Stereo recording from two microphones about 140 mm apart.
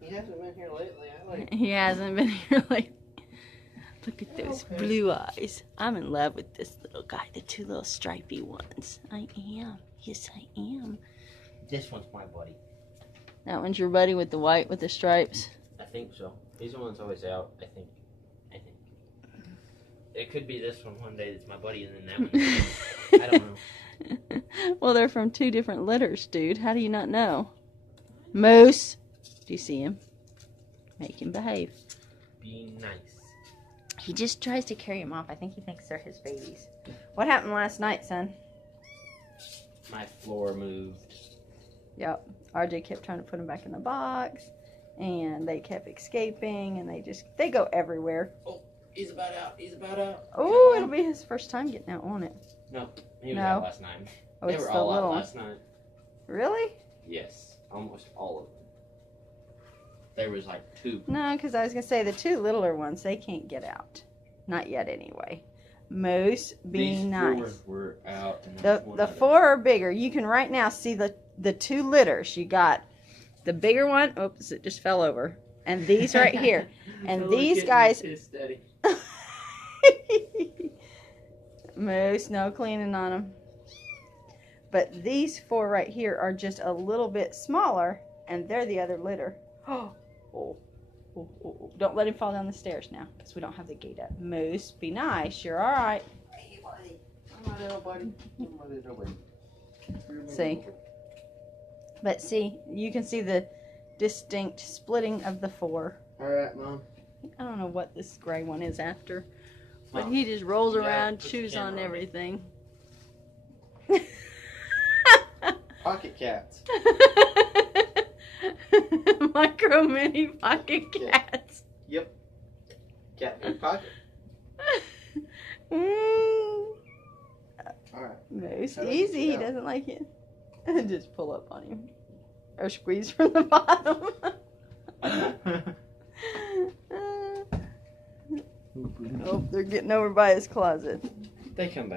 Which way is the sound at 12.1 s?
65° right (ahead or behind).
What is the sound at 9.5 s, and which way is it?
Speech, 10° left (ahead or behind).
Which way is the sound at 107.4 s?
10° left (ahead or behind).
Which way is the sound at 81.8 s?
Centre (ahead or behind).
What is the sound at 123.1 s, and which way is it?
Speech, 5° right (ahead or behind).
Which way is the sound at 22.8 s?
10° left (ahead or behind).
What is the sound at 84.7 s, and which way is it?
A woman's voice, centre (ahead or behind).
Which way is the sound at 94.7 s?
Centre (ahead or behind).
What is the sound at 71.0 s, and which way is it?
A woman's voice, 10° right (ahead or behind).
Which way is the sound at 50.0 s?
5° left (ahead or behind).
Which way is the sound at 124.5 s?
Centre (ahead or behind).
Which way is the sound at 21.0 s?
75° right (ahead or behind).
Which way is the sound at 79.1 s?
10° right (ahead or behind).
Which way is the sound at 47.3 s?
Centre (ahead or behind).